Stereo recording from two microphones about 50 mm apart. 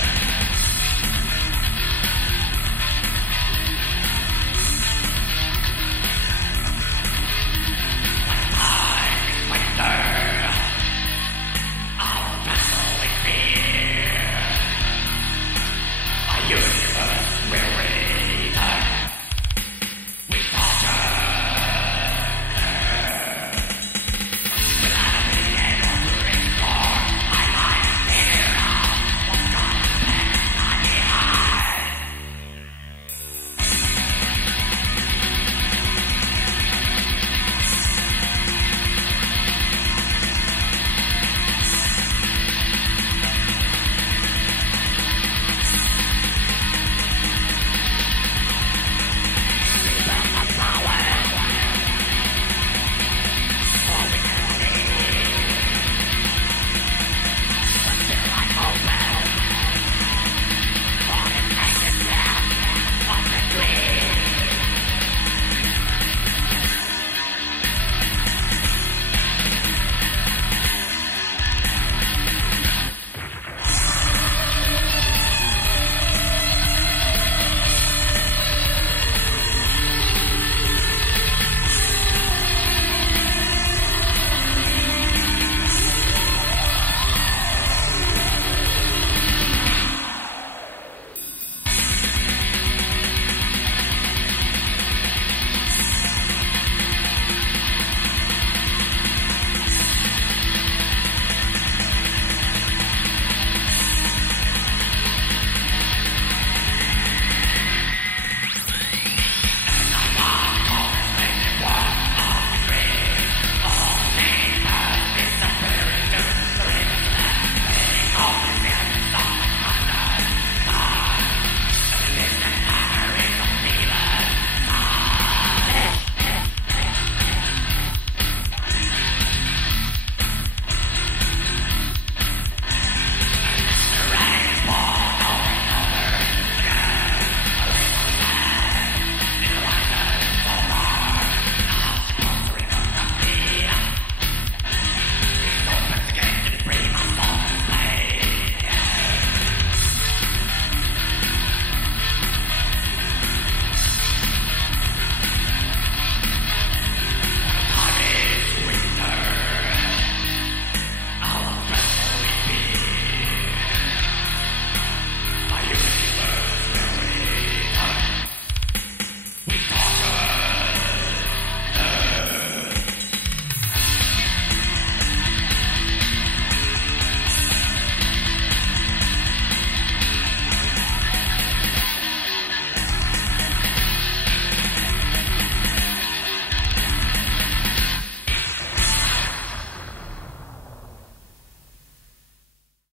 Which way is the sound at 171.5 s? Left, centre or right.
Left.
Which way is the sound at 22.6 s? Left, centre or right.
Left.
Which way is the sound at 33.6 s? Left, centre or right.
Left.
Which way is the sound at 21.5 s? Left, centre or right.
Left.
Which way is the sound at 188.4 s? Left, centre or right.
Left.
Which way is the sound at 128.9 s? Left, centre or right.
Left.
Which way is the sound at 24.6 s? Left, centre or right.
Left.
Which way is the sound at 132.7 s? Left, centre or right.
Left.